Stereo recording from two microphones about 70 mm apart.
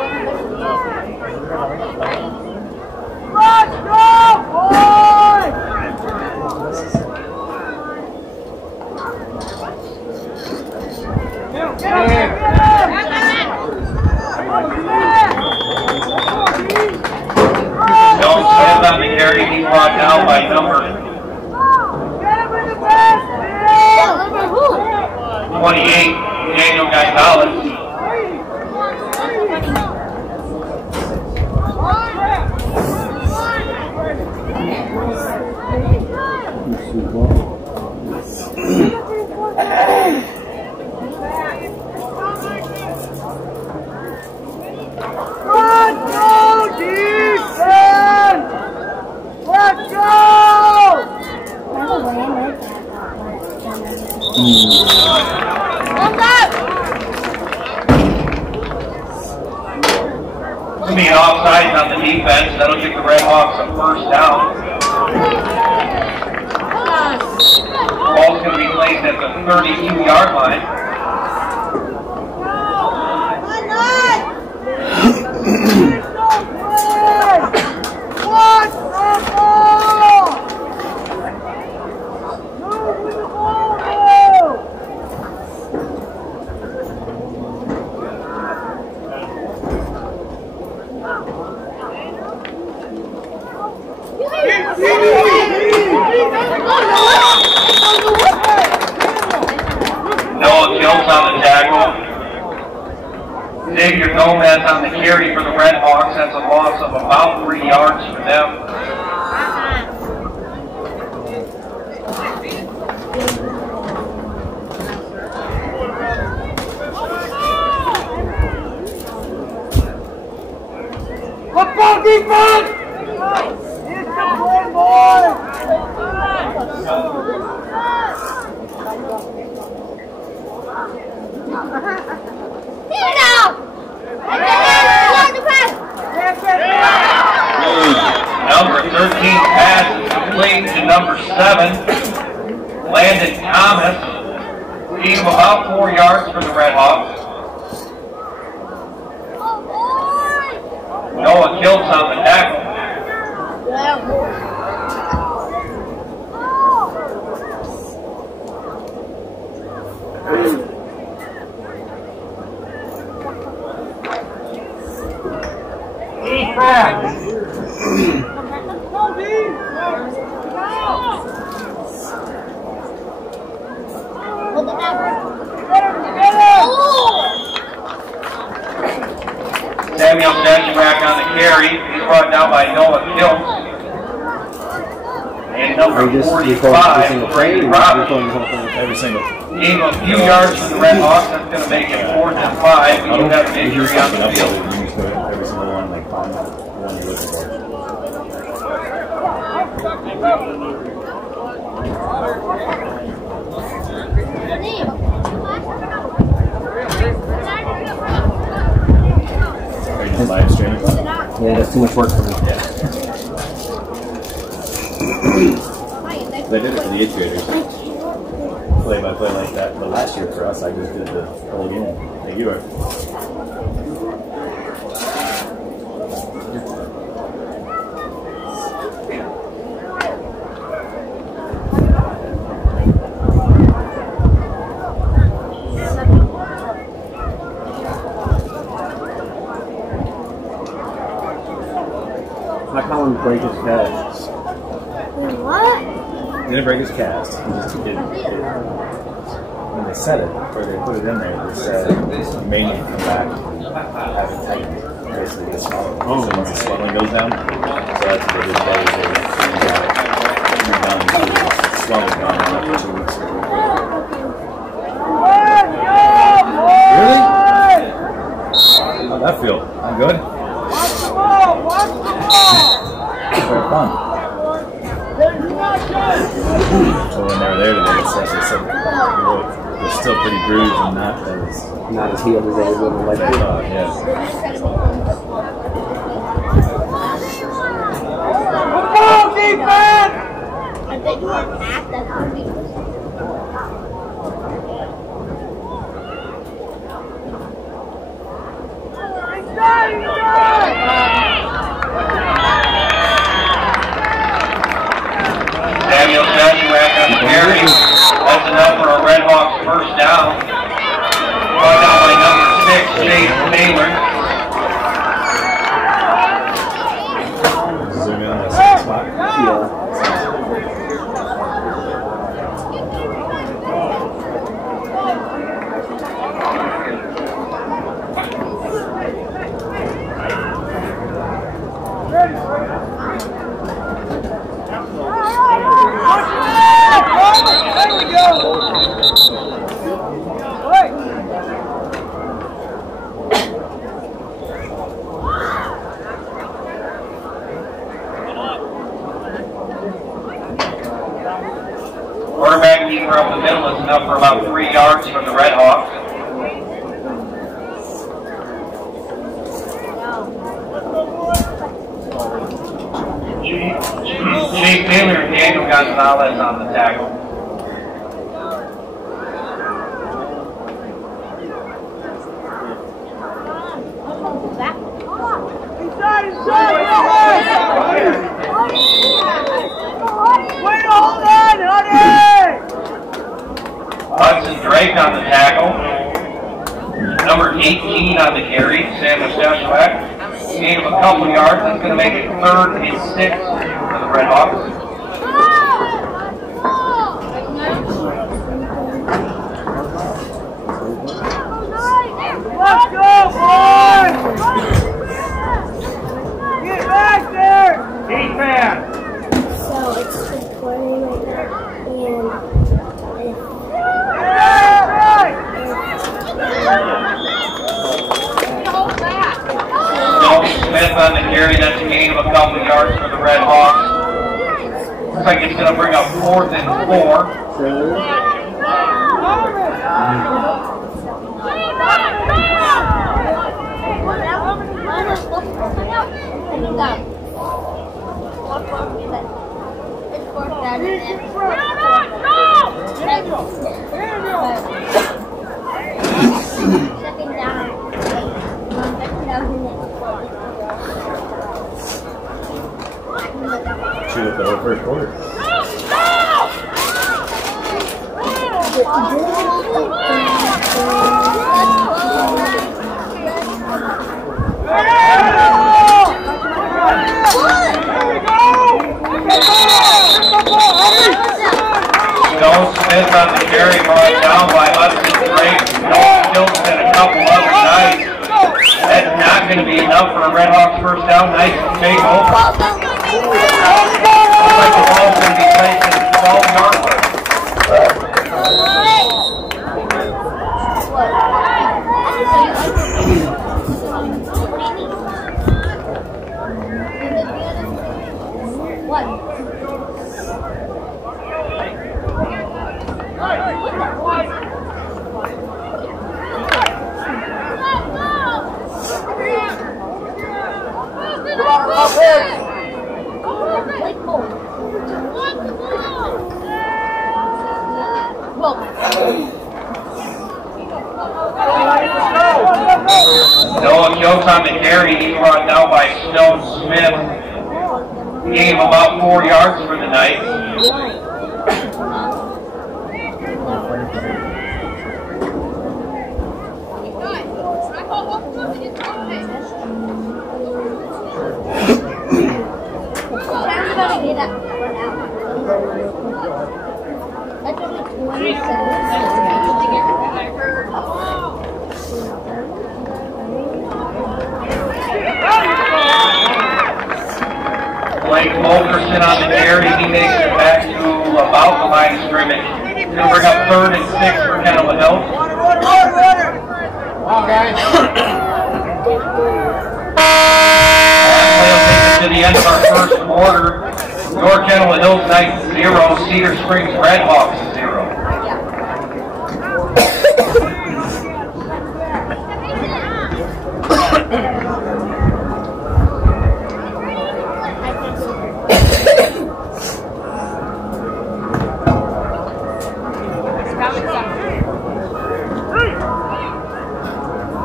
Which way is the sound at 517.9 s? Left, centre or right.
Centre.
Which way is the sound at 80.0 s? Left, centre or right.
Centre.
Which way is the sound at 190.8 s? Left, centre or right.
Centre.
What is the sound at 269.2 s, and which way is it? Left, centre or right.
Chatter, left.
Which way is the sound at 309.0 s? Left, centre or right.
Centre.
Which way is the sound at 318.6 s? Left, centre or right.
Centre.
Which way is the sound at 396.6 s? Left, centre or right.
Centre.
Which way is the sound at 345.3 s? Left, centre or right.
Centre.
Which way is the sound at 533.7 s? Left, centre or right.
Centre.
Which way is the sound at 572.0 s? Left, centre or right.
Centre.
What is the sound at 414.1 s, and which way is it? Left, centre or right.
Vehicle, centre.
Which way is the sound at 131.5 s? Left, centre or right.
Centre.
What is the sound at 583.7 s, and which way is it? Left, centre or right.
Cough, centre.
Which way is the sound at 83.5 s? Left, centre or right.
Centre.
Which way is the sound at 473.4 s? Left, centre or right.
Centre.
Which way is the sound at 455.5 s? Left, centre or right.
Centre.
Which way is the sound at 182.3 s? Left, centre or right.
Centre.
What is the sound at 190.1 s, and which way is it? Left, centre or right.
Speech, centre.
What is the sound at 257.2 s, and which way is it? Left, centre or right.
Run, centre.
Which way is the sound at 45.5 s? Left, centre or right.
Centre.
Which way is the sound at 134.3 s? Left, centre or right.
Centre.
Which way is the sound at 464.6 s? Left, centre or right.
Centre.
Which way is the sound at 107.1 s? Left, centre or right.
Centre.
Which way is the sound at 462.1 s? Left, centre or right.
Right.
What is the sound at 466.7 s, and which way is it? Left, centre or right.
Run, centre.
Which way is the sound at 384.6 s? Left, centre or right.
Centre.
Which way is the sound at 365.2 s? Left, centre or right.
Centre.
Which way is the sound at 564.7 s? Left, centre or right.
Centre.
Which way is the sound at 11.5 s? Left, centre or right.
Centre.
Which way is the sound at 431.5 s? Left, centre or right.
Centre.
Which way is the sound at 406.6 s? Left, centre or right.
Centre.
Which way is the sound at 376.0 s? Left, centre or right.
Centre.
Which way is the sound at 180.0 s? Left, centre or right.
Centre.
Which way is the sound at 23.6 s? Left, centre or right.
Centre.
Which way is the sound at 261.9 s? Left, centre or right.
Centre.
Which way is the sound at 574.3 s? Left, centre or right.
Centre.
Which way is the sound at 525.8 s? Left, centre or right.
Centre.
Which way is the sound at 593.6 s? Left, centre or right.
Centre.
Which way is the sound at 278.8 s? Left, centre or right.
Centre.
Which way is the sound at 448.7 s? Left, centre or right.
Centre.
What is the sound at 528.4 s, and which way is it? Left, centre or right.
Speech, centre.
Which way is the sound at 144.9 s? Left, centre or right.
Centre.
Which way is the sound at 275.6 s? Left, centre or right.
Centre.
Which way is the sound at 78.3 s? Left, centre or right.
Centre.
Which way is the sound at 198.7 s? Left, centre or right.
Centre.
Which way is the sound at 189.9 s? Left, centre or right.
Centre.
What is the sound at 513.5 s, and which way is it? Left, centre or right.
Chatter, centre.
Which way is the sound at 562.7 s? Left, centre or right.
Centre.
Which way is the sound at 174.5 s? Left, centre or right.
Centre.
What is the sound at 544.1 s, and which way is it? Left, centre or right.
Children playing, centre.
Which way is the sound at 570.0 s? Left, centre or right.
Centre.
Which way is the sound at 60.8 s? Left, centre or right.
Centre.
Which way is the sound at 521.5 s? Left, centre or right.
Centre.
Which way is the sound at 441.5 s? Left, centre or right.
Centre.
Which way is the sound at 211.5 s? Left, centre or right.
Centre.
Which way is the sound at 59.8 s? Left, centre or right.
Centre.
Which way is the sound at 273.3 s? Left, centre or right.
Centre.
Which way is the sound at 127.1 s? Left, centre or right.
Centre.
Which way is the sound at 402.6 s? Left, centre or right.
Centre.